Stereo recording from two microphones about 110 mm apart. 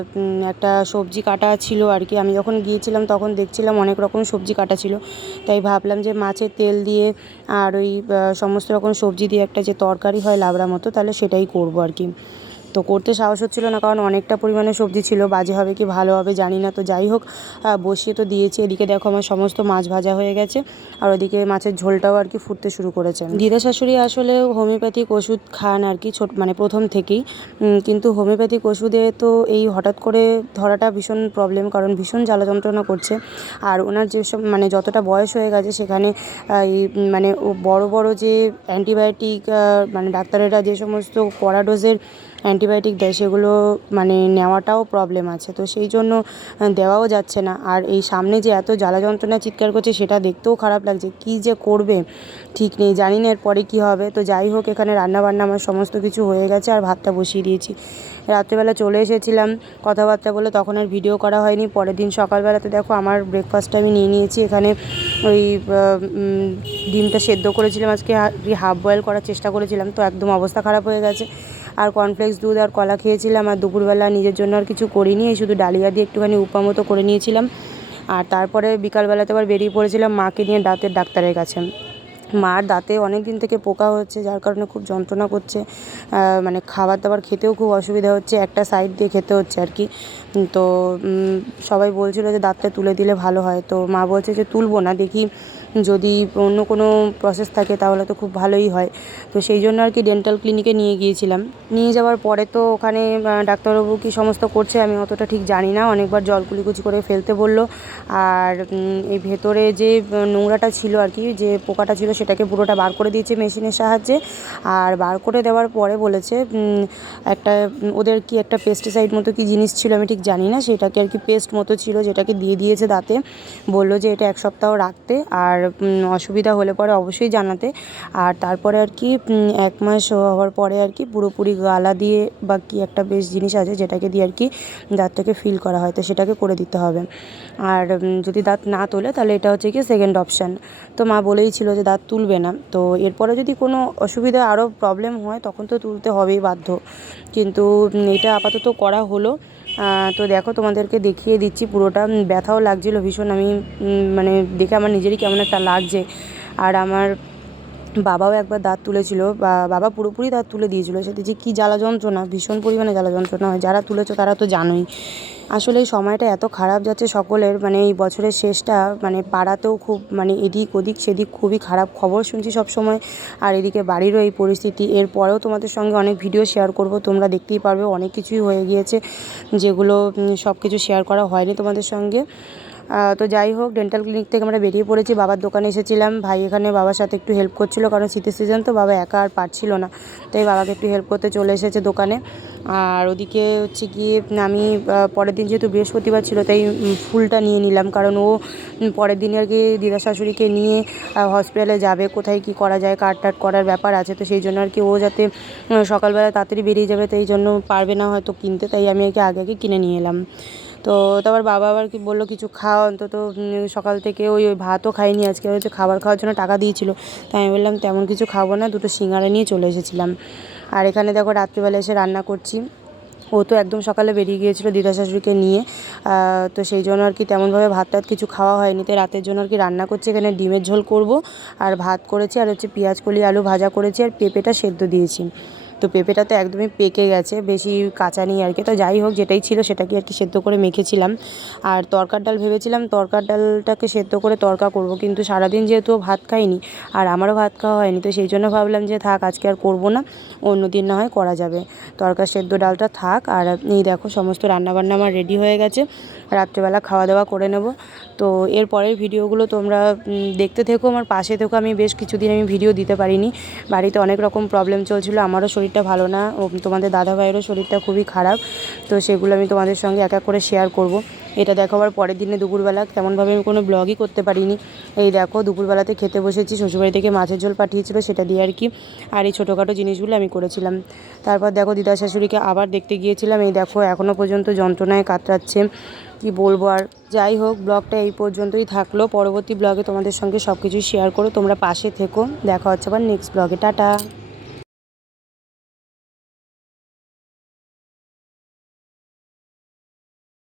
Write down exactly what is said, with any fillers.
একটা সবজি কাটা ছিল আর কি। আমি যখন গিয়েছিলাম তখন দেখছিলাম অনেক রকম সবজি কাটা ছিল, তাই ভাবলাম যে মাছের তেল দিয়ে আর ওই সমস্ত রকম সবজি দিয়ে একটা যে তরকারি হয় লাবড়া মতো, তাহলে সেটাই করব আর কি। তো করতে সাহস হচ্ছিলো না, কারণ অনেকটা পরিমাণে সবজি ছিল, বাজে হবে কি ভালো হবে জানি না। তো যাই হোক বসিয়ে তো দিয়েছি। এদিকে দেখো আমার সমস্ত মাছ ভাজা হয়ে গেছে, আর ওদিকে মাছের ঝোলটাও আর কি ফুটতে শুরু করেছে। দিদা শাশুড়ি আসলে হোমিওপ্যাথিক ওষুধ খান আর কি, ছোট মানে প্রথম থেকেই, কিন্তু হোমিওপ্যাথিক ওষুধে তো এই হঠাৎ করে ধরাটা ভীষণ প্রবলেম, কারণ ভীষণ জ্বালা যন্ত্রণা করছে। আর ওনার যেসব মানে যতটা বয়স হয়ে গেছে সেখানে এই মানে বড় বড় যে অ্যান্টিবায়োটিক মানে ডাক্তারেরা যে সমস্ত কড়া ডোজের অ্যান্টিবায়োটিক দেয় সেগুলো মানে নেওয়াটাও প্রবলেম আছে, তো সেই জন্য দেওয়াও যাচ্ছে না। আর এই সামনে যে এত জ্বালা যন্ত্রণা চিৎকার করছে সেটা দেখতেও খারাপ লাগছে, কী যে করবে ঠিক নেই, জানি না এরপরে কী হবে। তো যাই হোক এখানে রান্নাবান্না আমার সমস্ত কিছু হয়ে গেছে, আর ভাতটা বসিয়ে দিয়েছি। রাত্রেবেলা চলে এসেছিলাম কথাবার্তা বলে, তখন আর ভিডিও করা হয়নি। পরের দিন সকালবেলাতে দেখো আমার ব্রেকফাস্টটা আমি নিয়ে নিয়েছি। এখানে ওই ডিমটা সেদ্ধ করেছিলাম, আজকে হাফ বয়েল করার চেষ্টা করেছিলাম, তো একদম অবস্থা খারাপ হয়ে গেছে। আর কর্নফ্লেক্স দুধ আর কলা খেয়েছিলাম। আর দুপুরবেলা নিজের জন্য আর কিছু করিনি, এই শুধু ডালিয়া দিয়ে একটুখানি উপমা মতো করে নিয়েছিলাম। আর তারপরে বিকালবেলাতে আবার বেরিয়ে পড়েছিলাম মাকে নিয়ে দাঁতের ডাক্তারের কাছে। মার দাঁতে অনেক দিন থেকে পোকা হচ্ছে, যার কারণে খুব যন্ত্রণা করছে, মানে খাবার দাবার খেতেও খুব অসুবিধা হচ্ছে, একটা সাইড দিয়ে খেতে হচ্ছে আর কি। তো সবাই বলছিল যে দাঁতটা তুলে দিলে ভালো হয়, তো মা বলছে যে তুলবো না, দেখি যদি অন্য কোনো প্রসেস থাকে তাহলে তো খুব ভালোই হয়। তো সেই জন্য আর কি ডেন্টাল ক্লিনিকে নিয়ে গিয়েছিলাম। নিয়ে যাওয়ার পরে তো ওখানে ডাক্তারবাবু কী সমস্ত করছে আমি অতটা ঠিক জানি না, অনেকবার জল কুলিকুচি করে ফেলতে বললো। আর এই ভেতরে যে নোংরাটা ছিল আর কি, যে পোকাটা ছিল সেটাকে পুরোটা বার করে দিয়েছে মেশিনের সাহায্যে। আর বার করে দেওয়ার পরে বলেছে একটা ওদের কি একটা পেস্টিসাইড মতো কি জিনিস ছিল আমি ঠিক জানি না, সেটাকে আর কি পেস্ট মতো ছিল যেটাকে দিয়ে দিয়েছে দাঁতে। বললো যে এটা এক সপ্তাহ রাখতে, আর অসুবিধা হলে পরে অবশ্যই জানাতে। আর তারপরে আর কি এক মাস হওয়ার পরে আর কি পুরোপুরি গালা দিয়ে বা কি একটা বেশ জিনিস আছে যেটাকে দিয়ে আর কি দাঁতটাকে ফিল করা হয়, তো সেটাকে করে দিতে হবে। আর যদি দাঁত না তোলে তাহলে এটা হচ্ছে কি সেকেন্ড অপশান। তো মা বলেই ছিল যে দাঁত তুলবে না, তো এরপরে যদি কোনো অসুবিধা আরও প্রবলেম হয় তখন তো তুলতে হবেই বাধ্য, কিন্তু এটা আপাতত করা হলো। তো দেখো তোমাদেরকে দেখিয়ে দিচ্ছি পুরোটা। ব্যথাও লাগছিলো ভীষণ, আমি মানে দেখে আমার নিজেরই কেমন একটা লাগছে। আর আমার বাবাও একবার দাঁত তুলেছিল, বা বাবা পুরোপুরি দাঁত তুলে দিয়েছিলো। সেটা যে কী জ্বালা যন্ত্রণা, ভীষণ পরিমাণে জ্বালা যন্ত্রণা হয়। যারা তুলেছো তারা তো জানোই। আসলে এই সময়টা এত খারাপ যাচ্ছে সকলের, মানে এই বছরের শেষটা মানে পাড়াতেও খুব মানে এদিক ওদিক সেদিক খুবই খারাপ খবর শুনছি সব সময়। আর এদিকে বাড়িরও এই পরিস্থিতি। এরপরেও তোমাদের সঙ্গে অনেক ভিডিও শেয়ার করব, তোমরা দেখতেই পারবে অনেক কিছুই হয়ে গিয়েছে যেগুলো সব কিছু শেয়ার করা হয়নি তোমাদের সঙ্গে। তো যাই হোক, ডেন্টাল ক্লিনিক থেকে আমরা বেরিয়ে পড়েছি। বাবার দোকানে এসেছিলাম, ভাই এখানে বাবার সাথে একটু হেল্প করছিল, কারণ শীতের সিজন তো বাবা একা আর পারছিল না, তাই বাবাকে একটু হেল্প করতে চলে এসেছে দোকানে। আর ওদিকে হচ্ছে গিয়ে আমি পরের দিন যেহেতু বৃহস্পতিবার ছিল তাই ফুলটা নিয়ে নিলাম, কারণ ও পরের দিন আর কি দিদা শাশুড়িকে নিয়ে হসপিটালে যাবে, কোথায় কি করা যায় কাট টাট করার ব্যাপার আছে, তো সেই জন্য আর কি ও যাতে সকালবেলা তাড়াতাড়ি বেরিয়ে যাবে, তাই জন্য পারবে না হয়তো কিনতে, তাই আমি আর কি আগে আগে কিনে নিয়ে এলাম। তো তারপর বাবা আবার কি বললো কিছু খাওয়া, অন্তত সকাল থেকে ওই ওই ভাতও খাইনি আজকে, হচ্ছে খাবার খাওয়ার জন্য টাকা দিয়েছিল, তাই আমি বললাম তেমন কিছু খাবো না, দুটো সিঙ্গারা নিয়ে চলে এসেছিলাম। আর এখানে দেখো রাত্রিবেলা এসে রান্না করছি। ও তো একদম সকালে বেরিয়ে গিয়েছিলো দিদা শাশুড়িকে নিয়ে, তো সেই জন্য আর কি তেমনভাবে ভাত টাত কিছু খাওয়া হয়নি, তাই রাতের জন্য আর কি রান্না করছি। এখানে ডিমের ঝোল করব, আর ভাত করেছি, আর হচ্ছে পেঁয়াজ কলি আলু ভাজা করেছি, আর পেঁপেটা সেদ্ধ দিয়েছি। তো পেঁপেটা তো একদমই পেকে গেছে, বেশি কাঁচা নেই আর কি, তো যাই হোক যেটাই ছিল সেটাকে আর কি সেদ্ধ করে মেখেছিলাম। আর তরকার ডাল ভেবেছিলাম তরকার ডালটাকে সেদ্ধ করে তরকা করব, কিন্তু সারাদিন যেহেতু ভাত খাইনি আর আমারও ভাত খাওয়া হয়নি, তো সেই জন্য ভাবলাম যে থাক আজকে আর করব না, অন্য দিন না হয় করা যাবে, তরকার সেদ্ধ ডালটা থাক। আর এই দেখো সমস্ত রান্নাবান্না আমার রেডি হয়ে গেছে, রাত্রেবেলা খাওয়া দাওয়া করে নেব। তো এর পরের ভিডিওগুলো তোমরা দেখতে থেকো, আমার পাশে থেকো। আমি বেশ কিছুদিন আমি ভিডিও দিতে পারিনি, বাড়িতে অনেক রকম প্রবলেম চলছিল, আমারও শরীরটা ভালো না, তোমাদের দাদা ভাইয়েরও শরীরটা খুবই খারাপ, তো সেগুলো আমি তোমাদের সঙ্গে এক এক করে শেয়ার করব। এটা দেখো আবার পরের দিনে দুপুরবেলা তেমনভাবে আমি কোনো ব্লগই করতে পারিনি। এই দেখো দুপুরবেলাতে খেতে বসেছি, শ্বশুরবাড়ি থেকে মাছের ঝোল পাঠিয়েছিল সেটা দিয়ে আর কি, আর এই ছোটোখাটো জিনিসগুলো আমি করেছিলাম। তারপর দেখো দিদা শাশুড়িকে আবার দেখতে গিয়েছিলাম, এই দেখো এখনও পর্যন্ত যন্ত্রণায় কাতরাচ্ছে, কি বলবো আর। যাই হোক ব্লগটা এই পর্যন্তই থাকলো, পরবর্তী ব্লগে তোমাদের সঙ্গে সব কিছু শেয়ার করো, তোমরা পাশে থেকো, দেখা হচ্ছে আবার নেক্সট ব্লগে, টাটা।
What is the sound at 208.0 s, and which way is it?
A woman's voice, 40° right (ahead or behind).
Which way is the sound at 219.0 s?
45° right (ahead or behind).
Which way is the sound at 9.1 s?
50° right (ahead or behind).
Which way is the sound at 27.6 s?
20° right (ahead or behind).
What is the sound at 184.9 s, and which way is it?
Speech, 25° right (ahead or behind).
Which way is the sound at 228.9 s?
55° right (ahead or behind).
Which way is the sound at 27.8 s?
35° right (ahead or behind).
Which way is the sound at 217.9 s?
30° right (ahead or behind).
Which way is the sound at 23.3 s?
55° right (ahead or behind).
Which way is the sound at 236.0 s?
30° right (ahead or behind).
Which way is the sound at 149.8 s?
25° right (ahead or behind).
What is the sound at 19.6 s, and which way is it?
Speech, 40° right (ahead or behind).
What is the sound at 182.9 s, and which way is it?
Speech, 20° right (ahead or behind).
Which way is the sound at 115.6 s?
20° right (ahead or behind).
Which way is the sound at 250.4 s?
45° right (ahead or behind).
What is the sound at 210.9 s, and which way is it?
A woman's voice, 40° right (ahead or behind).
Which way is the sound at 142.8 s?
35° right (ahead or behind).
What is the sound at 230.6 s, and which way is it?
A woman's voice, 45° right (ahead or behind).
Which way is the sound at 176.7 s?
25° right (ahead or behind).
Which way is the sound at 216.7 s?
60° right (ahead or behind).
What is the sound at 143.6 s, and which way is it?
Speech, 10° right (ahead or behind).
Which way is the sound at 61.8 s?
15° right (ahead or behind).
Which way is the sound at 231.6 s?
25° right (ahead or behind).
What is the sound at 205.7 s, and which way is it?
Speech, 5° right (ahead or behind).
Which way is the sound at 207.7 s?
60° right (ahead or behind).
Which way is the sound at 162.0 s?
30° right (ahead or behind).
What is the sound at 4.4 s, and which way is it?
Speech, 50° right (ahead or behind).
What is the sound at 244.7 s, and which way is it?
Speech, 15° left (ahead or behind).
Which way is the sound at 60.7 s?
50° right (ahead or behind).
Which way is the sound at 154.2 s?
20° right (ahead or behind).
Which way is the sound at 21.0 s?
30° right (ahead or behind).